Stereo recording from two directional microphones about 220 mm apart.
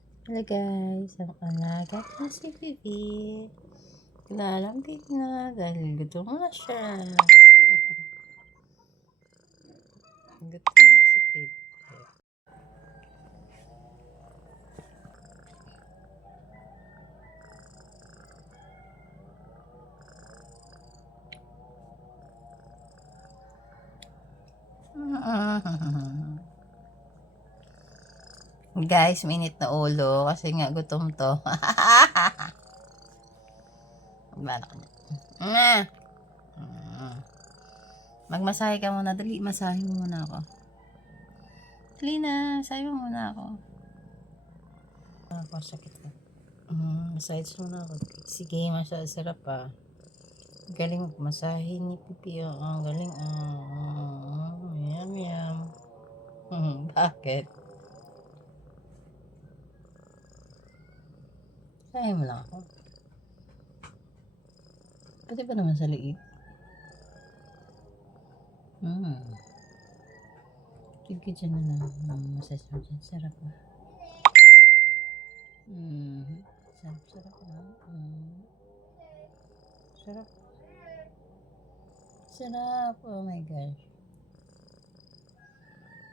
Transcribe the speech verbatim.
Hello guys, ang alaga ko si Vivi. Lalambing na dahil gutom na siya. Gutom na si Vivi. Guys, minit na ulo kasi nga gutom to. Balak niya. Magmasahe ka muna. Dali, masahe mo muna ako. Dali na, masahe mo muna ako. Ako, sakit ka. Mm, massage muna ako. Sige, masasarap pa. Galing masahe ni Pipi. Oh, galing. Oh, yum, yum. Hmm, bakit? Kaya mo lang ako. Pwede ba naman sa liig? Hmm. Sige dyan na lang. Hmm, masas mo dyan. Sarap ba? Hmm. Sarap, sarap na. Hmm. Sarap. Sarap. Oh my gosh.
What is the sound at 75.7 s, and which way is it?
A woman's voice, 25° left (ahead or behind).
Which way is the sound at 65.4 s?
25° left (ahead or behind).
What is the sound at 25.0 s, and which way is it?
Speech, 15° left (ahead or behind).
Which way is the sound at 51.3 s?
25° left (ahead or behind).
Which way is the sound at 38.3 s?
10° left (ahead or behind).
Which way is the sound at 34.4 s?
10° left (ahead or behind).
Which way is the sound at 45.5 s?
20° left (ahead or behind).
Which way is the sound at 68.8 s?
25° left (ahead or behind).